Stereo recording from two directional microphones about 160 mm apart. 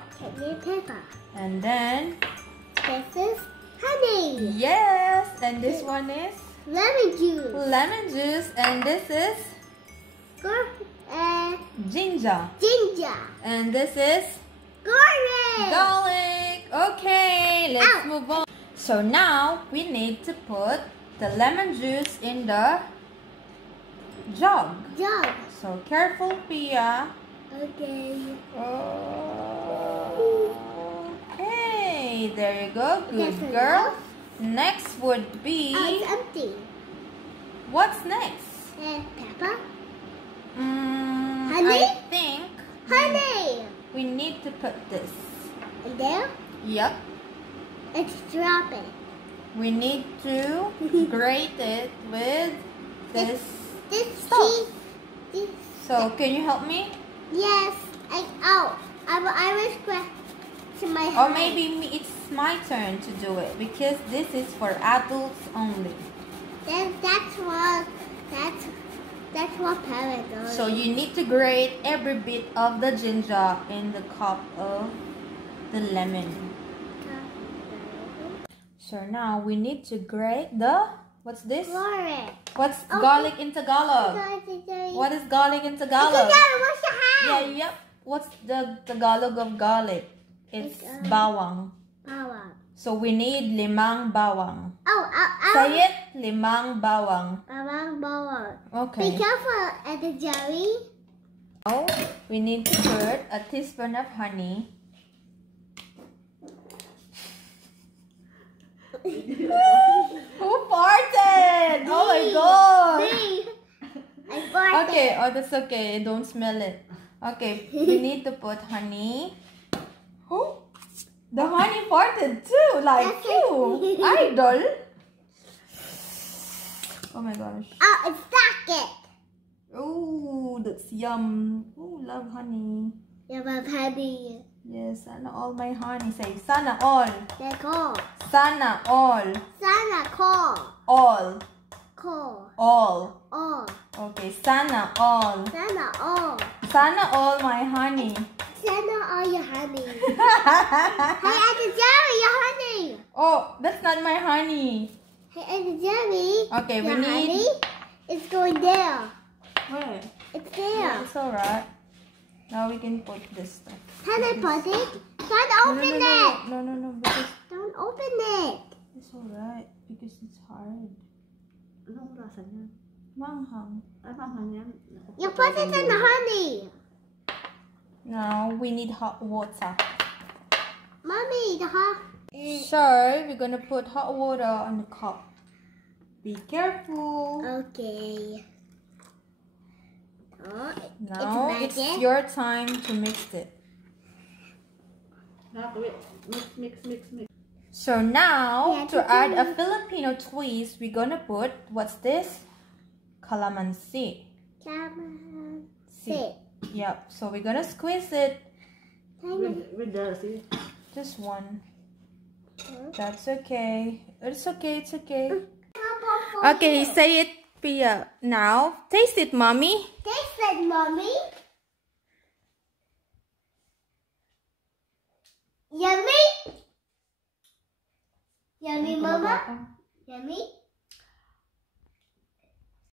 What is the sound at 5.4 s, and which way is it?
Speech, 20° left (ahead or behind).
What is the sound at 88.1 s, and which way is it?
A woman's voice, 15° left (ahead or behind).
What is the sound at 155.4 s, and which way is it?
A child's voice, 20° right (ahead or behind).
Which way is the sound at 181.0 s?
20° right (ahead or behind).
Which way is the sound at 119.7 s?
15° right (ahead or behind).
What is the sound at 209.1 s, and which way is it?
A woman's voice, 20° right (ahead or behind).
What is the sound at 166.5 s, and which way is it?
Speech, 10° left (ahead or behind).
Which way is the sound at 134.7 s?
5° left (ahead or behind).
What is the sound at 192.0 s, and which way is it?
A woman's voice, 25° left (ahead or behind).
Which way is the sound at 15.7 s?
25° left (ahead or behind).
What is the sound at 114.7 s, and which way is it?
A woman's voice, 20° left (ahead or behind).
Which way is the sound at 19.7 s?
15° left (ahead or behind).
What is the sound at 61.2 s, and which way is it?
A woman's voice, 15° left (ahead or behind).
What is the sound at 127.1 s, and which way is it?
A woman's voice, 15° left (ahead or behind).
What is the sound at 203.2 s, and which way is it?
A woman's voice, 20° left (ahead or behind).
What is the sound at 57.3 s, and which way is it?
A child's voice, 15° right (ahead or behind).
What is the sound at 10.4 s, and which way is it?
A child's voice, 15° right (ahead or behind).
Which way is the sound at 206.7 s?
15° left (ahead or behind).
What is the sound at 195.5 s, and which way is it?
Speech, 35° right (ahead or behind).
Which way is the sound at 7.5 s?
20° left (ahead or behind).